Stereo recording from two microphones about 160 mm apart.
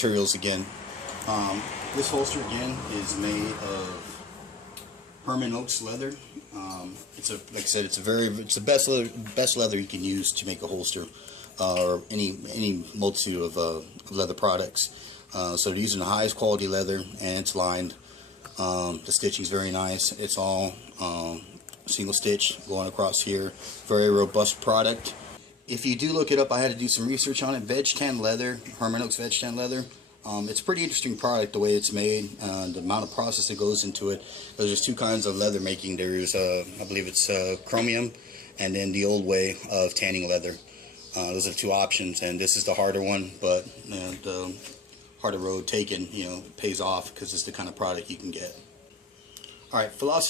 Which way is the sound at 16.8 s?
40° right (ahead or behind).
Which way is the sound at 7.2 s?
50° right (ahead or behind).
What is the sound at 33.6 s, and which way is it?
A man's voice, 40° right (ahead or behind).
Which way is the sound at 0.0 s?
45° right (ahead or behind).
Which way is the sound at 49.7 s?
50° right (ahead or behind).